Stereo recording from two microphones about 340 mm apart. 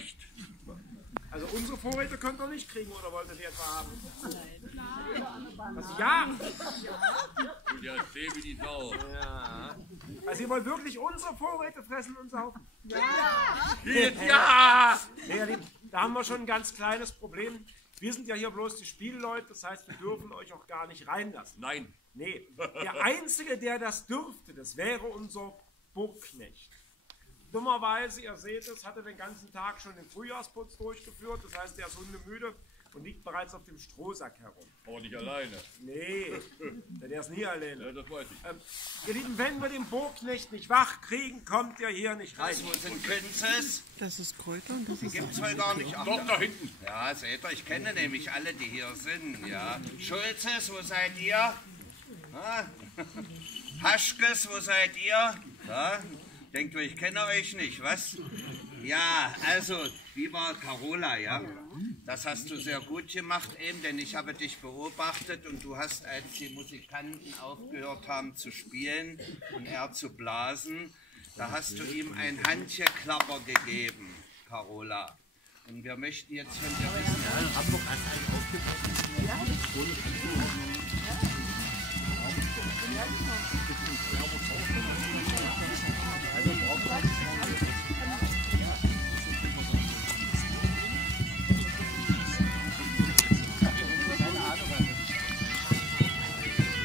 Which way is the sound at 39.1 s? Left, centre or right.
Centre.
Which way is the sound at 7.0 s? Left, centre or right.
Left.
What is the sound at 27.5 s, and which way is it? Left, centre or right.
A man's voice, centre.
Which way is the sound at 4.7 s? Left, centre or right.
Left.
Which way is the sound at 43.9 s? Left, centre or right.
Right.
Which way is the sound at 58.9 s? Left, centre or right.
Centre.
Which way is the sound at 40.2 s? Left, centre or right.
Centre.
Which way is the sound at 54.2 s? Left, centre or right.
Centre.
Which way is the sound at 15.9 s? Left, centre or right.
Centre.